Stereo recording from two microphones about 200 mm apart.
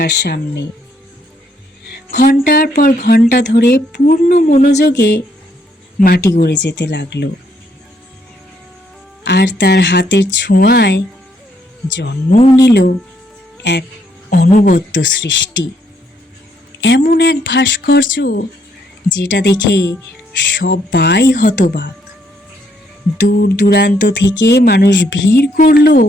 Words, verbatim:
সামনে। ঘন্টার পর ঘন্টা ধরে পূর্ণ মনোযোগে মাটি গড়ে যেতে লাগলো, আর তার হাতের ছোঁয়ায় জন্মও নিল এক অনবদ্য সৃষ্টি, এমন এক ভাস্কর্য যেটা দেখে সবাই হতবাক। দূর দূরান্ত থেকে মানুষ ভিড় করলো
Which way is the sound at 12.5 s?
15° left (ahead or behind).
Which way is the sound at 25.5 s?
45° left (ahead or behind).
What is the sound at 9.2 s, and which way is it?
Speech, 55° left (ahead or behind).